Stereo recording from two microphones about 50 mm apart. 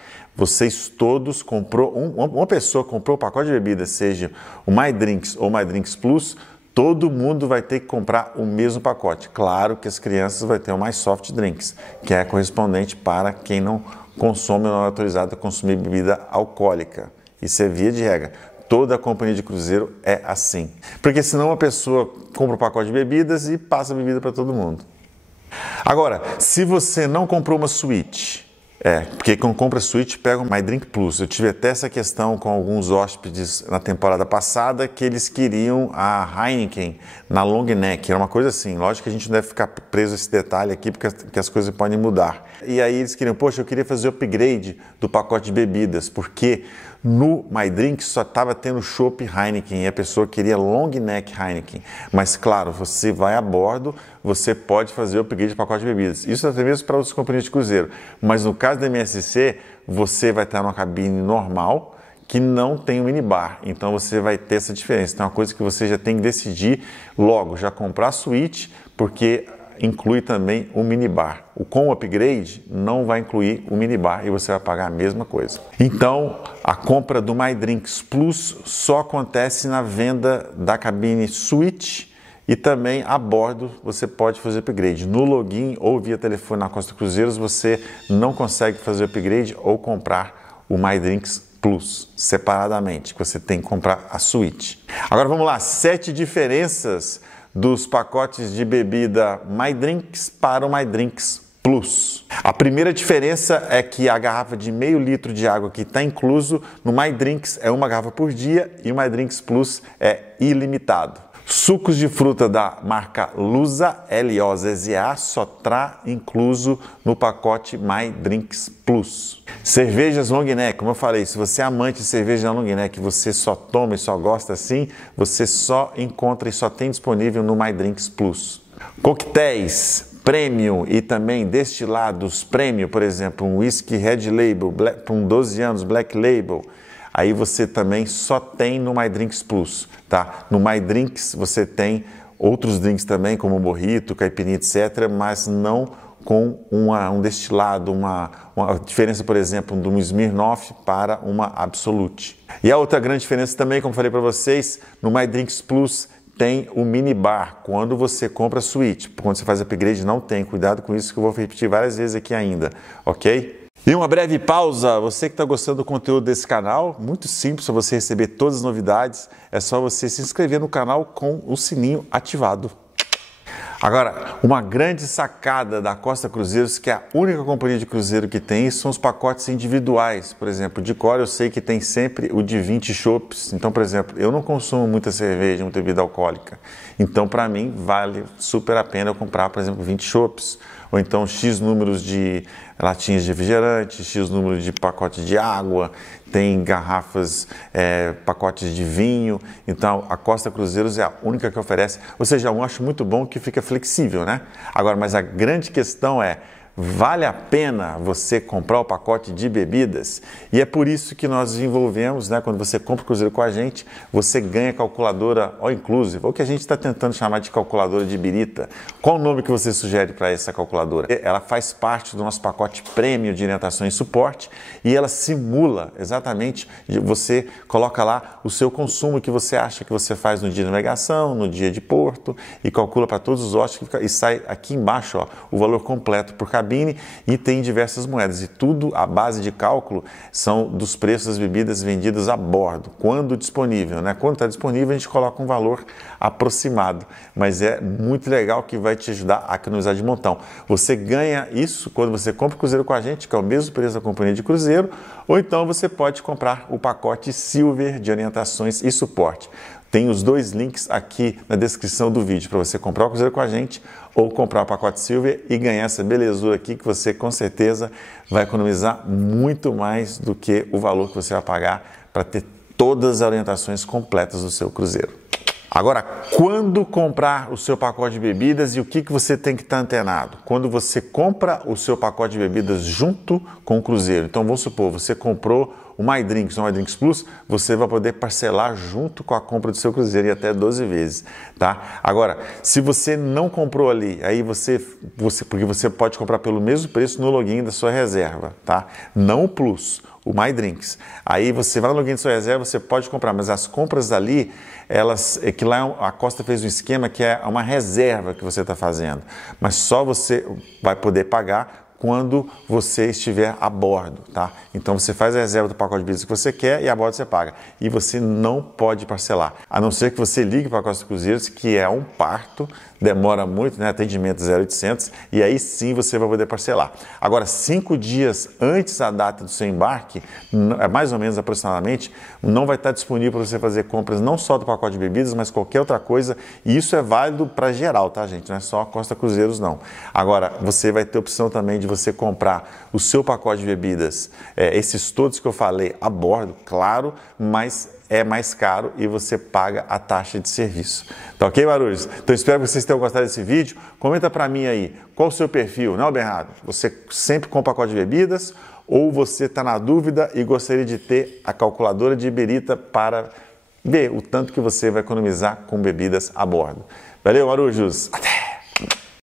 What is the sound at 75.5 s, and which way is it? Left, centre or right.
Speech, left.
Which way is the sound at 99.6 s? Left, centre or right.
Left.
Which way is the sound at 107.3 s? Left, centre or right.
Left.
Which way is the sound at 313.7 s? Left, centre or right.
Centre.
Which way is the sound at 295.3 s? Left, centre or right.
Left.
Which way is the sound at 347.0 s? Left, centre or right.
Centre.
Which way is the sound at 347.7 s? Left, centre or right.
Centre.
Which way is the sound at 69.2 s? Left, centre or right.
Left.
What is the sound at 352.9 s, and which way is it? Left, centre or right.
A man's voice, left.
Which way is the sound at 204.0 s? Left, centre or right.
Centre.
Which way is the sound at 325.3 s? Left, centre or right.
Centre.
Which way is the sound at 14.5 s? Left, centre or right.
Centre.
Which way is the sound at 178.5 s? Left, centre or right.
Centre.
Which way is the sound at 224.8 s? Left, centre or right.
Centre.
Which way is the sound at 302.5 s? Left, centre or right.
Left.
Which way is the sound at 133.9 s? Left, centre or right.
Left.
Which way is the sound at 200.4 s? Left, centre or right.
Centre.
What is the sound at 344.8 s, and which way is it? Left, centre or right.
Speech, centre.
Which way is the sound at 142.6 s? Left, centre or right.
Centre.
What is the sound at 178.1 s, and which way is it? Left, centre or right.
Speech, left.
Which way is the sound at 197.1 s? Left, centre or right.
Centre.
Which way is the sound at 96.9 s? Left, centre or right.
Centre.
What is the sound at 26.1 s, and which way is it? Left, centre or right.
Speech, centre.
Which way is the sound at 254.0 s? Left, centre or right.
Centre.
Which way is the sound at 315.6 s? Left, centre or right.
Left.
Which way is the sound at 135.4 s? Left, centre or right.
Centre.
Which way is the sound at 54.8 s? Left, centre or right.
Left.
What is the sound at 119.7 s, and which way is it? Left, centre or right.
A man's voice, left.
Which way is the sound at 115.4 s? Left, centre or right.
Left.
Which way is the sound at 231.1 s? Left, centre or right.
Centre.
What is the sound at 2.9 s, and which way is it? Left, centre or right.
Speech, left.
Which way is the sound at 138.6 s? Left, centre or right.
Left.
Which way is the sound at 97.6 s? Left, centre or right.
Left.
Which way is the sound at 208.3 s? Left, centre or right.
Centre.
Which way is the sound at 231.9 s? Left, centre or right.
Left.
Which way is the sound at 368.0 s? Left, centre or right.
Left.